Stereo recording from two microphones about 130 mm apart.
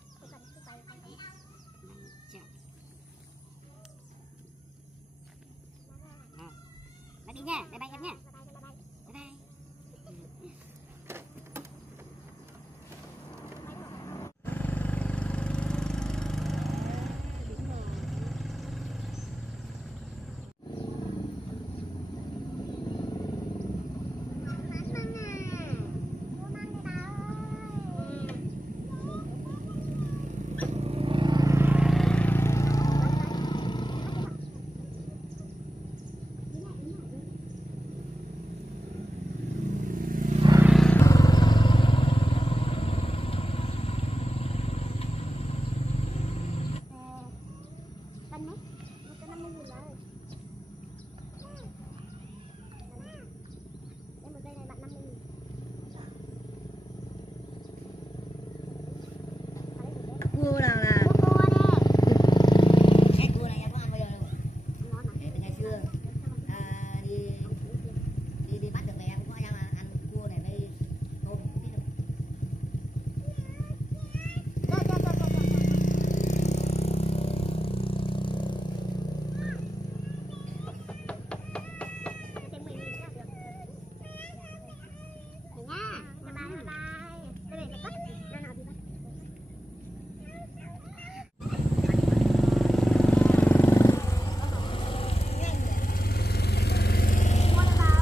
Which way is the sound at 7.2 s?
10° right (ahead or behind).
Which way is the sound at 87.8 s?
10° left (ahead or behind).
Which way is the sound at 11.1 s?
20° right (ahead or behind).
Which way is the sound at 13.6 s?
20° left (ahead or behind).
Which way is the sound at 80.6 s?
10° left (ahead or behind).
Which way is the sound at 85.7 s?
5° left (ahead or behind).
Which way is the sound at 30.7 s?
50° right (ahead or behind).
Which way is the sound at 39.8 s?
90° right.